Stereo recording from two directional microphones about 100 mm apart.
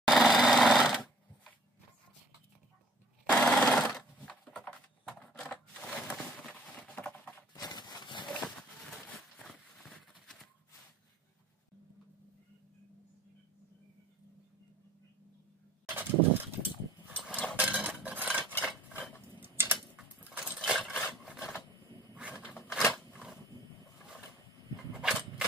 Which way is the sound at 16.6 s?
20° right (ahead or behind).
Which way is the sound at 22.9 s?
Centre (ahead or behind).